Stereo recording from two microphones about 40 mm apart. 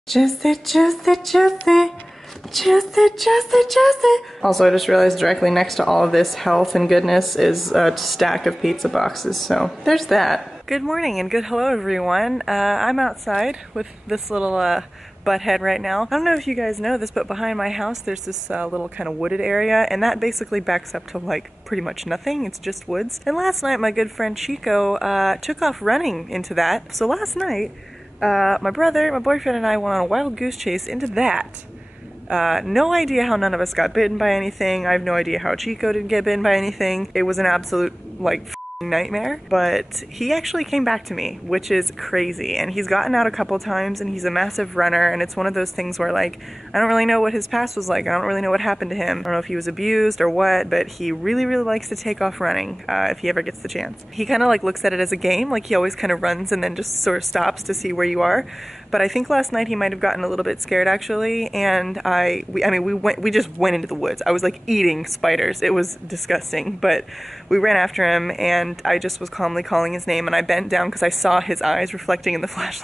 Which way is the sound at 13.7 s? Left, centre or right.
Centre.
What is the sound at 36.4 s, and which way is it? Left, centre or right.
Speech, centre.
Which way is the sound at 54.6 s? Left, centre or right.
Centre.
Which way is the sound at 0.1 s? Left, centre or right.
Centre.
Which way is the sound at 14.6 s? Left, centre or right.
Centre.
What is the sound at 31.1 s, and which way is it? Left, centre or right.
Speech, centre.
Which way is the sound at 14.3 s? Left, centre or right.
Right.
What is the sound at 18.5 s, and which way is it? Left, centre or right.
Speech, right.